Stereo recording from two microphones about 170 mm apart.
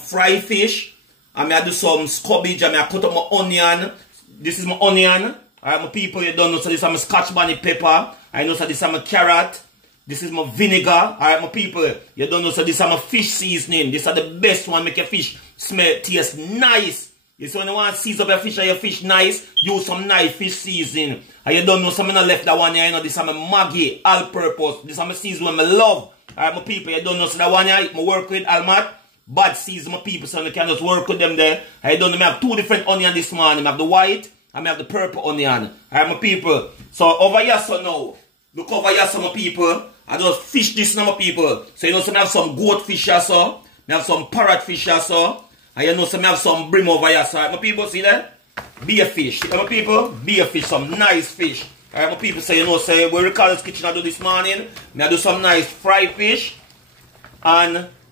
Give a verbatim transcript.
fry fish. And I do some scabbage and I cut up my onion. This is my onion. Alright, my people, you don't know, so this is my scotch bonnet pepper. I know, so this is my carrot. This is my vinegar. Alright, my people, you don't know, so this is my fish seasoning. This is the best one, make your fish smell, taste nice. You see, when you want to season up your fish and your fish nice, use some nice fish seasoning. And you don't know, so I not left that one here, you know, this is my Maggi, all purpose. This is my seasoning I love. Alright, my people, you don't know, so that one here, I work with Almat. Bad season, my people, so you can just work with them there. I don't know, I have two different onions this morning. I have the white and I have the purple onion. Alright, my people. So over here, so now, look over here, so my people. I just fish this now, my people. So you know, so I have some goat fish here, so. I have some parrot fish here, so. And you know, so I have some brim over here, so. Alright, my people, see that? Beer fish. Alright, my people, beer fish, some nice fish. Alright, my people, so you know, so where Ricardo's Kitchen I do this morning. I do some nice fried fish. And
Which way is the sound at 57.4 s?
60° left (ahead or behind).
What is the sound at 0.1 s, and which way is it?
Speech, 70° left (ahead or behind).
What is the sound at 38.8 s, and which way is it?
Speech, 70° left (ahead or behind).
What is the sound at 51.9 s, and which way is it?
Speech, 65° left (ahead or behind).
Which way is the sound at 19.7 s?
60° left (ahead or behind).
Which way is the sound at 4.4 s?
60° left (ahead or behind).